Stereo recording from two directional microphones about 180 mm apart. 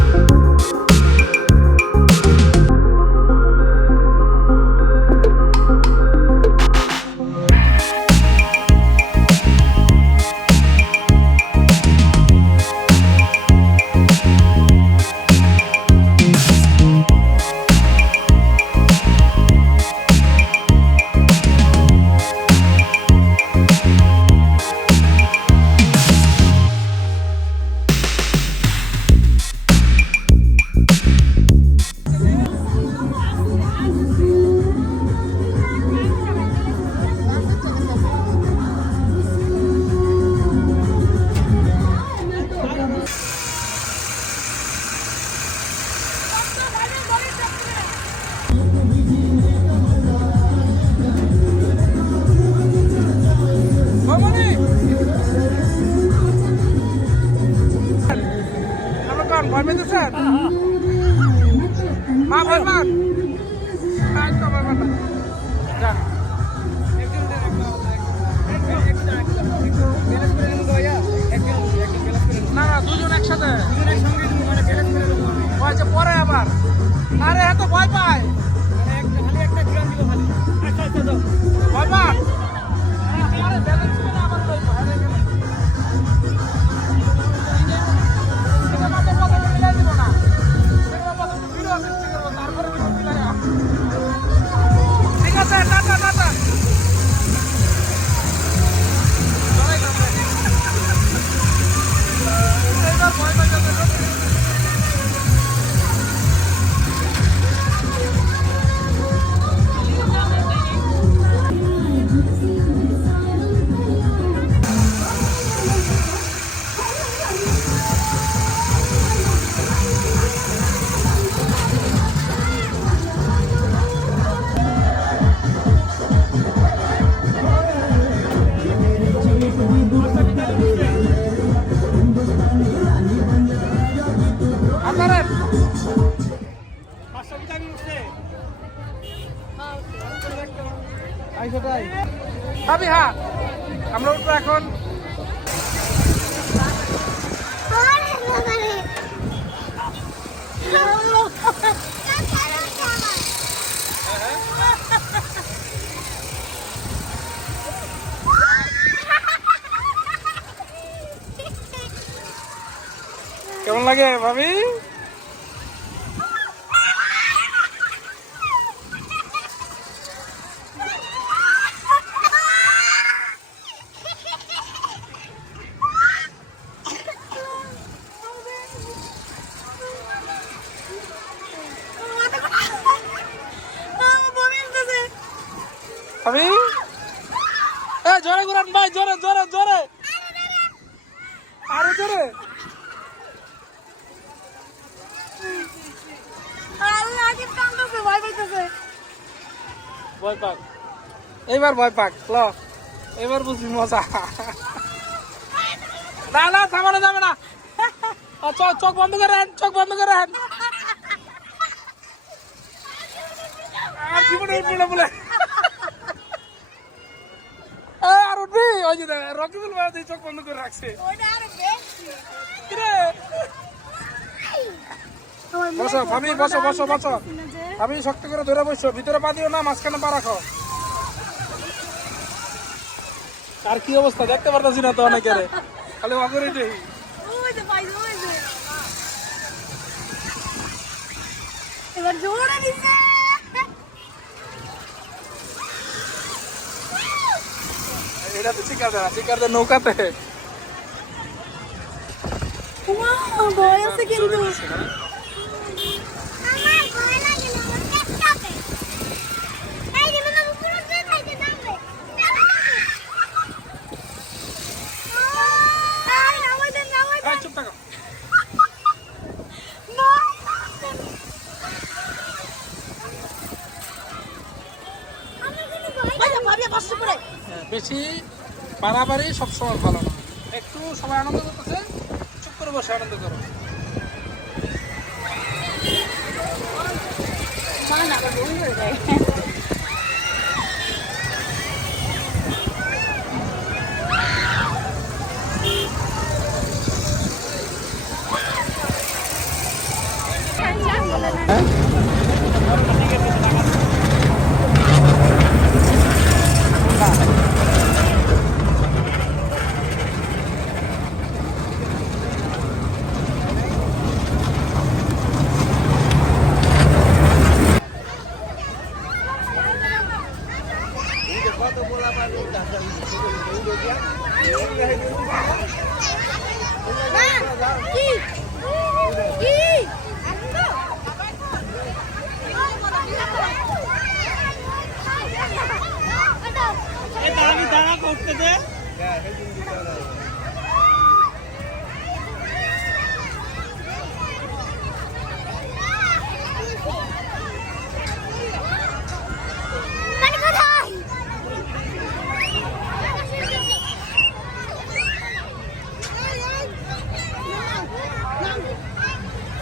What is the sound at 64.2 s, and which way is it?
Music, 15° left (ahead or behind).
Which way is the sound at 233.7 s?
50° left (ahead or behind).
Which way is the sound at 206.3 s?
10° left (ahead or behind).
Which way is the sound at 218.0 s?
20° left (ahead or behind).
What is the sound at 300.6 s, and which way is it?
Vehicle, centre (ahead or behind).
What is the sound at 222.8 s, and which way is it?
Speech, 10° left (ahead or behind).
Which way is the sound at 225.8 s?
15° left (ahead or behind).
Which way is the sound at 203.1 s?
Centre (ahead or behind).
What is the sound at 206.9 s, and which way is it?
A man's voice, 25° left (ahead or behind).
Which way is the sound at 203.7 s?
15° left (ahead or behind).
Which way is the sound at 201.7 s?
20° left (ahead or behind).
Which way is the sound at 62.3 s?
15° left (ahead or behind).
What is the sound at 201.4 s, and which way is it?
Speech, 30° left (ahead or behind).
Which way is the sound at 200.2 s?
40° left (ahead or behind).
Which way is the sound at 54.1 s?
15° right (ahead or behind).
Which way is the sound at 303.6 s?
Centre (ahead or behind).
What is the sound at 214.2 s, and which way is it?
Speech, 60° left (ahead or behind).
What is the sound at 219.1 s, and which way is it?
Speech, 15° left (ahead or behind).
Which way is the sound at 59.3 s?
10° left (ahead or behind).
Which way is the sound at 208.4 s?
35° left (ahead or behind).